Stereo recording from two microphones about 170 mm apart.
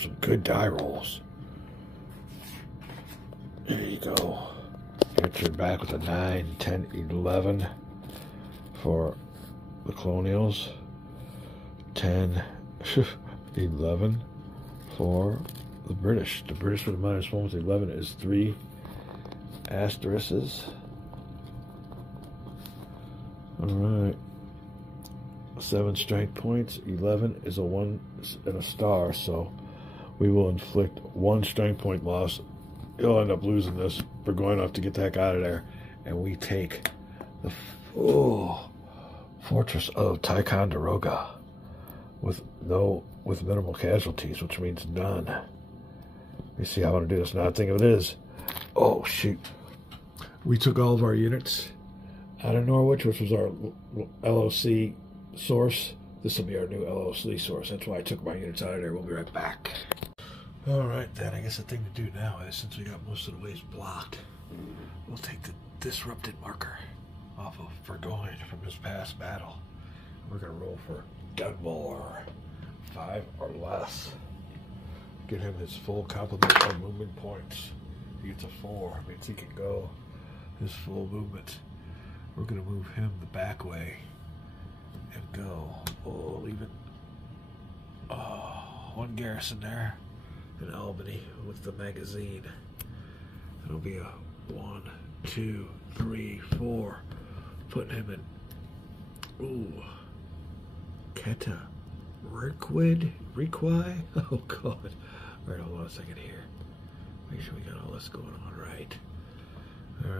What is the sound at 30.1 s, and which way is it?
Speech, 5° right (ahead or behind).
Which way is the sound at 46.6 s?
10° right (ahead or behind).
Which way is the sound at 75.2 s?
Centre (ahead or behind).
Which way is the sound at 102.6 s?
Centre (ahead or behind).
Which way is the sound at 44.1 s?
10° right (ahead or behind).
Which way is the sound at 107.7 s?
Centre (ahead or behind).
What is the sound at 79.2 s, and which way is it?
Speech, 15° left (ahead or behind).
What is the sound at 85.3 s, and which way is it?
Speech, 5° right (ahead or behind).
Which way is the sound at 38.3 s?
Centre (ahead or behind).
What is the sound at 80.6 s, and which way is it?
Speech, centre (ahead or behind).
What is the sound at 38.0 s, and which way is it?
Speech, 10° left (ahead or behind).